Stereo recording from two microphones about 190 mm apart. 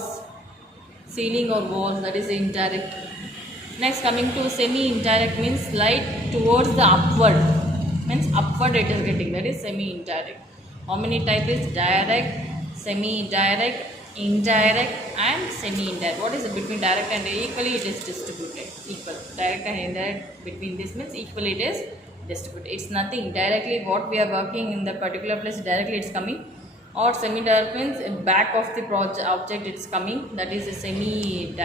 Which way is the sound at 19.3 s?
40° right (ahead or behind).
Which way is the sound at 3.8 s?
30° right (ahead or behind).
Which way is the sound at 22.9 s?
35° right (ahead or behind).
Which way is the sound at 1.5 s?
30° right (ahead or behind).